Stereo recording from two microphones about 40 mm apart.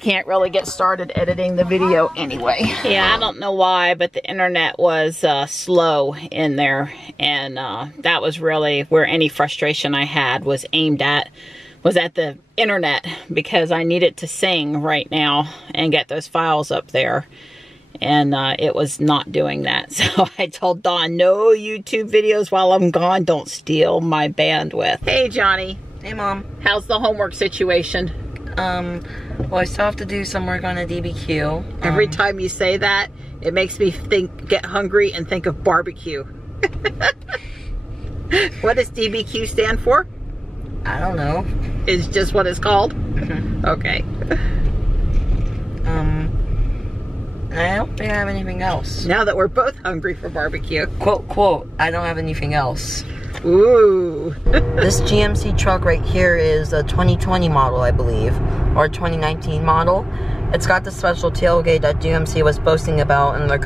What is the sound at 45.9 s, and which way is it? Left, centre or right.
Vehicle, centre.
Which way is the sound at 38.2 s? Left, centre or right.
Right.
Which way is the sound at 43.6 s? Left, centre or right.
Centre.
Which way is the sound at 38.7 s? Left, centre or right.
Centre.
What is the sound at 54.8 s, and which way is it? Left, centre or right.
Speech, centre.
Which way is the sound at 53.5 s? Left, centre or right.
Right.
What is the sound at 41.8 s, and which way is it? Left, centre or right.
Speech, right.